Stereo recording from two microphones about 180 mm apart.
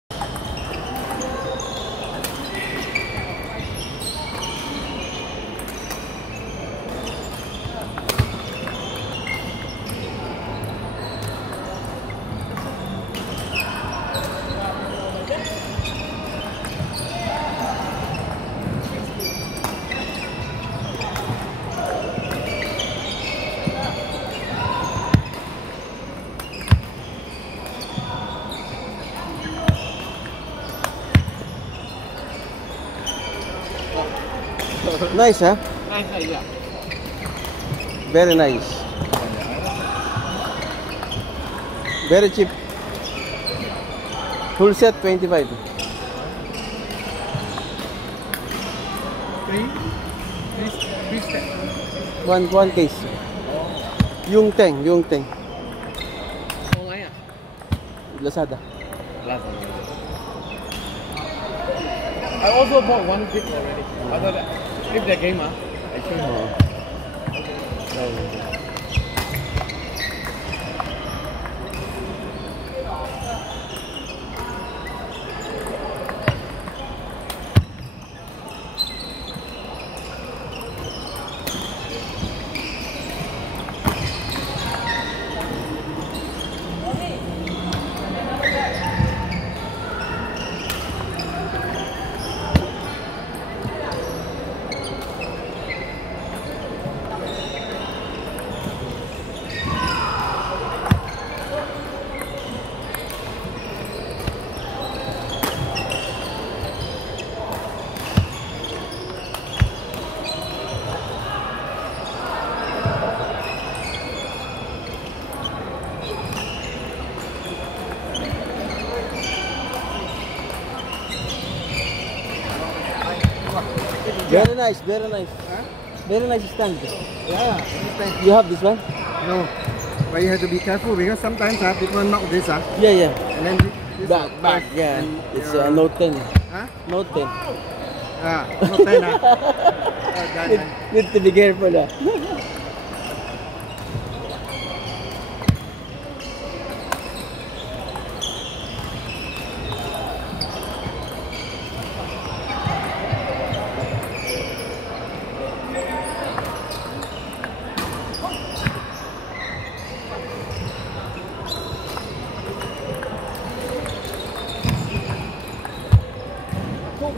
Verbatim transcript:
Nice, huh? Nice idea. Very nice. Very cheap. Full set twenty-five. Three? Three set? One, one case. Oh. Yung Teng, yung Teng. Online ah? Lazada. Lazada. I also bought one kit already. I thought that if the game, ah, I show you. Oh. Okay. Very nice, very nice. Huh? Very nice stand. Yeah, stand. You have this one? No. But you have to be careful because sometimes uh, people knock this up. Uh, yeah, yeah. And then this back, back, yeah. And, it's uh, Note ten. Huh? Note ten. Ah, Note ten. Uh. oh, need, need to be careful. Uh.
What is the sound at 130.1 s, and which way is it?
Speech, 10° left (ahead or behind).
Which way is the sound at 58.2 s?
25° right (ahead or behind).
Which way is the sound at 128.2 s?
35° right (ahead or behind).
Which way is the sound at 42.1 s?
20° right (ahead or behind).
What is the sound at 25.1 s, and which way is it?
Basketball bounce, 5° right (ahead or behind).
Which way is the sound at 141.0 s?
40° right (ahead or behind).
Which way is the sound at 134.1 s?
40° right (ahead or behind).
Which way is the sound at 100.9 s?
5° right (ahead or behind).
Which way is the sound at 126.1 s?
30° right (ahead or behind).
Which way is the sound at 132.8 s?
40° right (ahead or behind).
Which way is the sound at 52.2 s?
20° right (ahead or behind).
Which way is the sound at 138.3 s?
5° left (ahead or behind).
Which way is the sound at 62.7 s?
50° left (ahead or behind).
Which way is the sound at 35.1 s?
25° right (ahead or behind).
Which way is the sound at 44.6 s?
20° right (ahead or behind).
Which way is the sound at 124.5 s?
25° right (ahead or behind).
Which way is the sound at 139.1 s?
40° right (ahead or behind).